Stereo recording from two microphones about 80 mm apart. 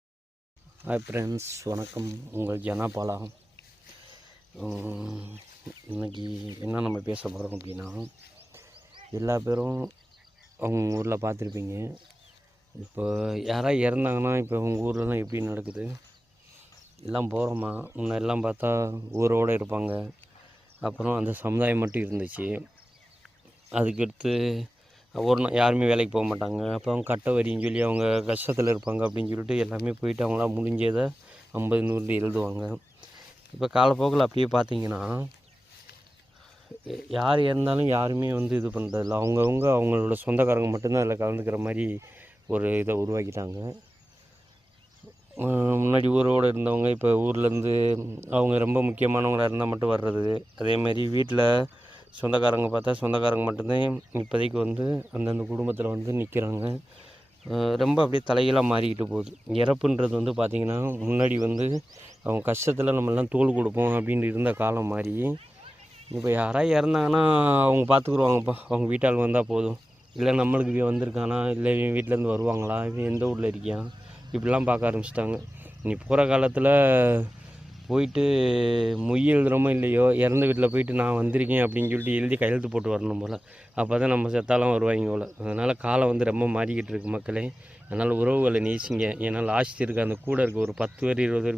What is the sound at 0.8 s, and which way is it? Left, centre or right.
Speech, centre.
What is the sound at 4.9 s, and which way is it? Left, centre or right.
Speech, centre.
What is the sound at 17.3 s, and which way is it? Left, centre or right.
Speech, right.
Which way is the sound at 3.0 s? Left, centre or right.
Right.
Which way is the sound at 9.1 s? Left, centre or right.
Right.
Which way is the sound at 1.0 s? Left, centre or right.
Right.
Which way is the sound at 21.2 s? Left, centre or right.
Right.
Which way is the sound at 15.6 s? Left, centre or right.
Centre.